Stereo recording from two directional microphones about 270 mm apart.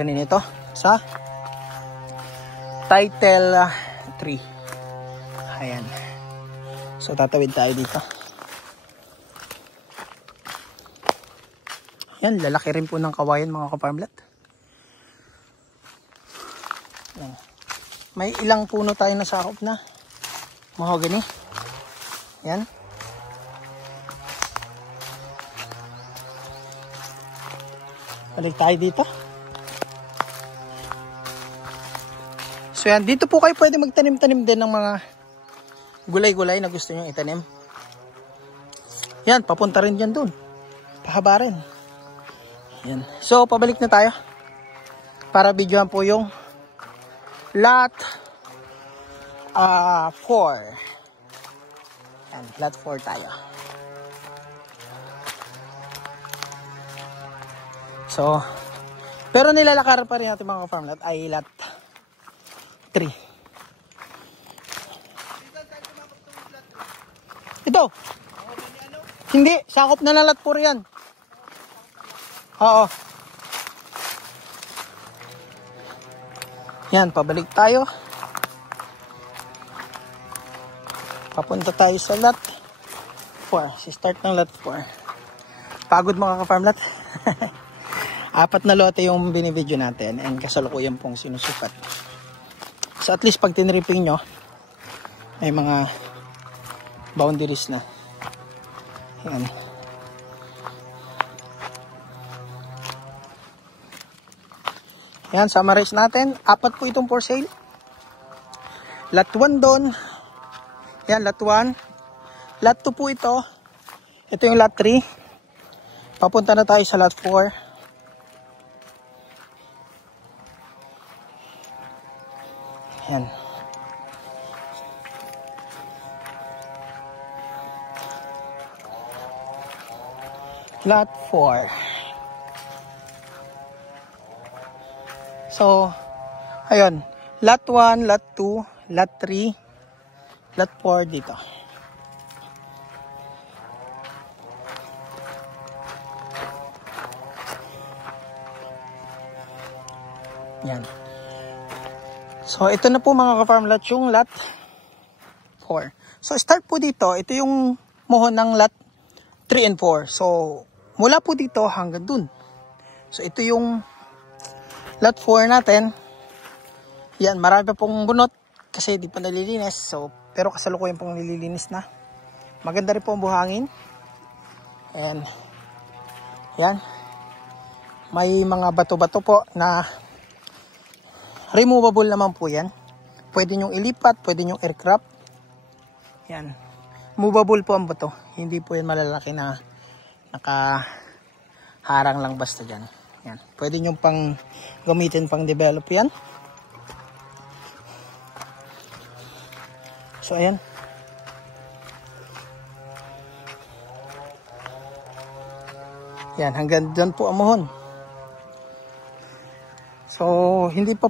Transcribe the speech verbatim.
nito sa title three. Ayan. So tatawid tayo dito. Ayan, lalaki rin po ng kawayan mga ka-farmlet. Ayan. May ilang puno tayo na sakop na mahogany. Ayan. Balik tayo dito. So yan, dito po kayo pwede magtanim-tanim din ng mga gulay-gulay na gusto nyo itanim. Yan, papunta rin dyan dun. Pahaba rin. Yan. So, pabalik na tayo. Para videoan po yung lot uh, four. Yan, lot four tayo. So, pero nilalakar pa rin natin mga ka-farmlet ay lot three. Ito. Hindi, sakop na lang lot four yan. Oo. Yan, pabalik tayo. Papunta tayo sa lot four. Si start ng lot four. Pagod mga ka-farmlet. Apat na lote yung binibidyo natin and kasalukuyan pong sinusukat. So at least pag tinripping nyo, may mga boundaries na. Ayan. Ayan, summarize natin. Apat po itong for sale. Lot one doon. Ayan, lot one. Lot two po ito. Ito yung lot three. Papunta na tayo sa lot four. Ayan. Lot four. So, ayun. Lot one, lot two, lot three, lot four dito. Yan. So, ito na po mga ka-farmlet yung lot four. So, start po dito. Ito yung mohon ng lot three and four. So, mula po dito hanggang dun. So, ito yung lot four natin. Yan, marami pa pong bunot kasi di pa nalilinis. So, pero kasalukuyan pong nililinis na. Maganda rin po ang buhangin. And, yan. May mga bato-bato po na removable naman po yan. Pwede nyong ilipat, pwede nyong aircraft. Yan. Movable po ang bato. Hindi po yan malalaki na nakaharang lang basta dyan. Yan. Pwede nyong pang gamitin pang develop yan. So, ayan. Yan. Hanggang dyan po ang mohon. So, hindi pa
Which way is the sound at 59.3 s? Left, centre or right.
Left.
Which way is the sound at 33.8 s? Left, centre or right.
Left.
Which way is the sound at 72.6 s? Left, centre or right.
Left.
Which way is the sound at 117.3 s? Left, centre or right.
Left.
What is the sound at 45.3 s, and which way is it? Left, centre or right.
Speech, centre.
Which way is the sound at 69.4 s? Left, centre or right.
Left.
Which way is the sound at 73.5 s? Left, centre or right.
Centre.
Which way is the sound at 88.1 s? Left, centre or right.
Left.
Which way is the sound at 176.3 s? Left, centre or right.
Centre.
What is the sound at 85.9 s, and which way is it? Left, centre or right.
Speech, centre.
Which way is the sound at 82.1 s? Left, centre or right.
Centre.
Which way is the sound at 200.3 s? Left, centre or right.
Left.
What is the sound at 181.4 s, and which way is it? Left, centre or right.
A man's voice, left.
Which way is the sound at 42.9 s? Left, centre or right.
Centre.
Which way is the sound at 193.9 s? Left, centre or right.
Left.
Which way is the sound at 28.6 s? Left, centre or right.
Left.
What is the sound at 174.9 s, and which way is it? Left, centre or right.
Speech, centre.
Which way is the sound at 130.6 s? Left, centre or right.
Left.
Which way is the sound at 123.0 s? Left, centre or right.
Left.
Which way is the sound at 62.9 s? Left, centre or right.
Left.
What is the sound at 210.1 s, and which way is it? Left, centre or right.
Mantra, centre.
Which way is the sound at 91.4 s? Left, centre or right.
Centre.